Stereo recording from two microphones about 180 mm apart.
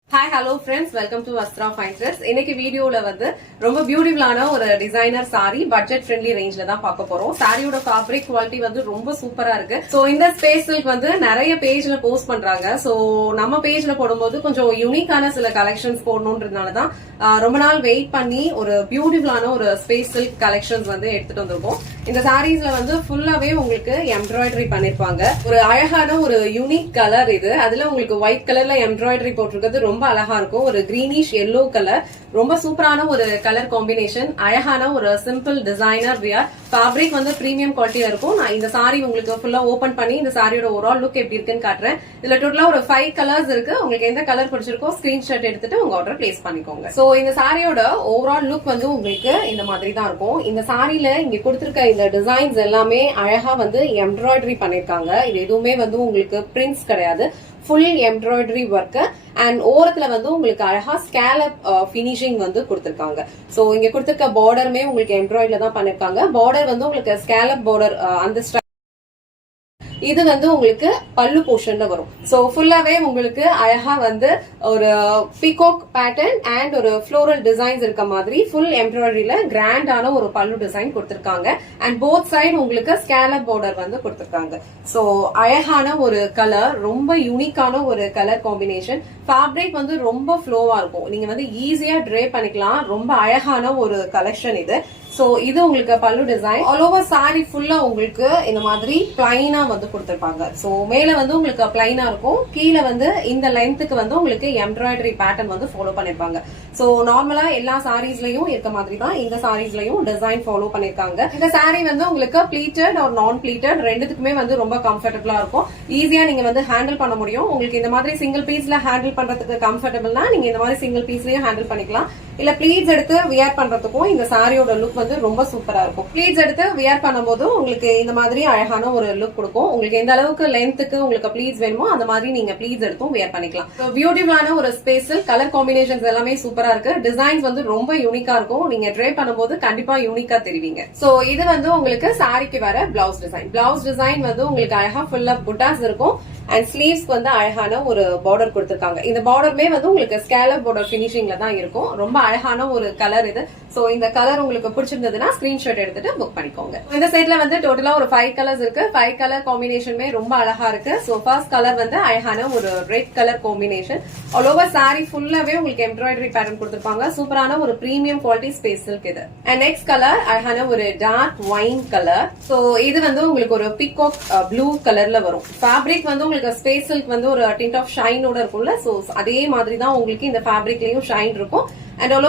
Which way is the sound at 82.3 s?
20° right (ahead or behind).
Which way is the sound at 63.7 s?
25° right (ahead or behind).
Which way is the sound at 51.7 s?
25° right (ahead or behind).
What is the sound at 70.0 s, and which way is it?
A woman's voice, 25° right (ahead or behind).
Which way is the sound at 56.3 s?
25° right (ahead or behind).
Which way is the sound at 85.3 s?
20° right (ahead or behind).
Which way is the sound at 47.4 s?
20° right (ahead or behind).